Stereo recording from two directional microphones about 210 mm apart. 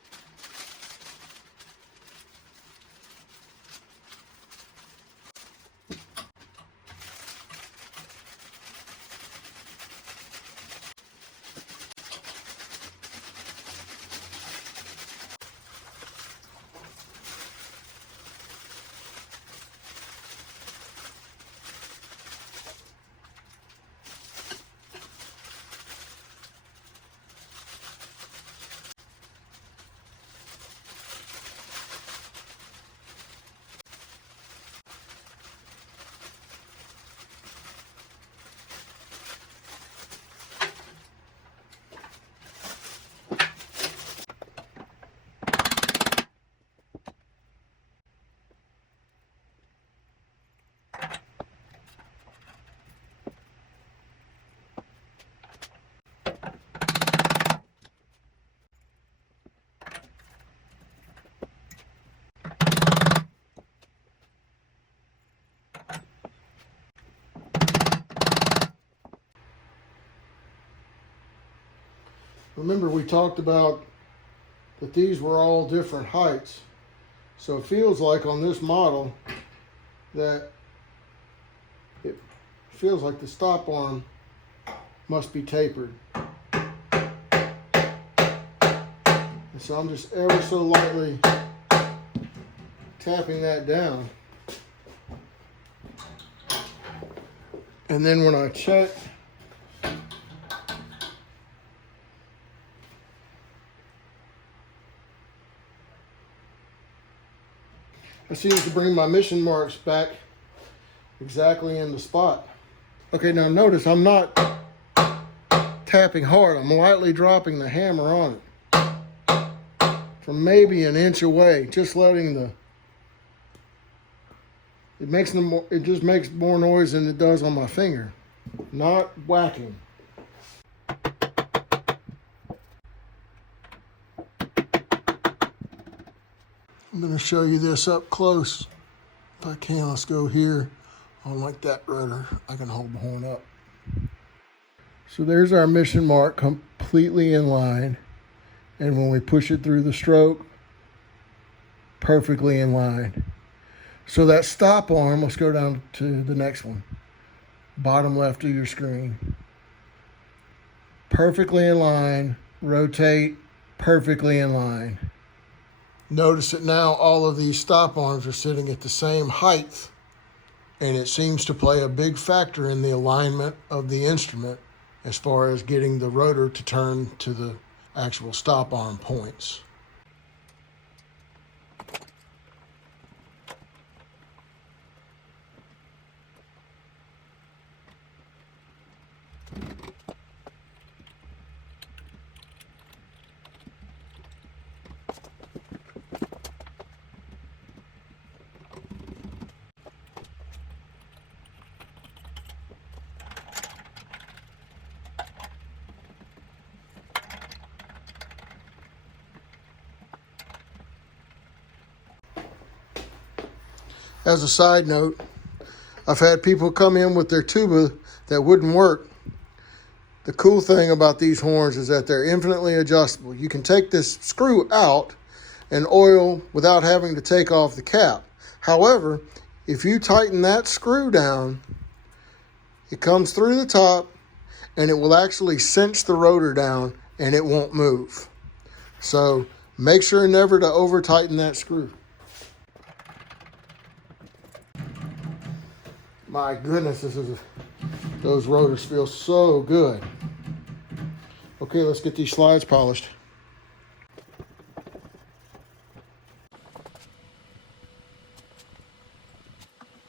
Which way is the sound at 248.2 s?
30° left (ahead or behind).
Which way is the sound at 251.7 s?
25° left (ahead or behind).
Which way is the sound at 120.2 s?
45° left (ahead or behind).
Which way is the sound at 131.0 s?
10° left (ahead or behind).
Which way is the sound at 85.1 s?
35° left (ahead or behind).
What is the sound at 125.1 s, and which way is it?
Speech, 45° left (ahead or behind).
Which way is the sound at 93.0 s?
40° left (ahead or behind).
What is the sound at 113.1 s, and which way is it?
Speech, 50° left (ahead or behind).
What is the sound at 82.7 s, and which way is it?
Speech, 35° left (ahead or behind).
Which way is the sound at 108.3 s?
35° left (ahead or behind).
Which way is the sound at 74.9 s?
35° left (ahead or behind).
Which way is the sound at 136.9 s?
30° left (ahead or behind).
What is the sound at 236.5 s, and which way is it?
Speech, 15° left (ahead or behind).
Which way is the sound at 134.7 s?
10° left (ahead or behind).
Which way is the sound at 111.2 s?
35° left (ahead or behind).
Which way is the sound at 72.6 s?
35° left (ahead or behind).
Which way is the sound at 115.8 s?
50° left (ahead or behind).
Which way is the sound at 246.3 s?
15° left (ahead or behind).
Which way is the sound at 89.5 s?
35° left (ahead or behind).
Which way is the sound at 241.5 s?
45° left (ahead or behind).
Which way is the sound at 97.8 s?
40° left (ahead or behind).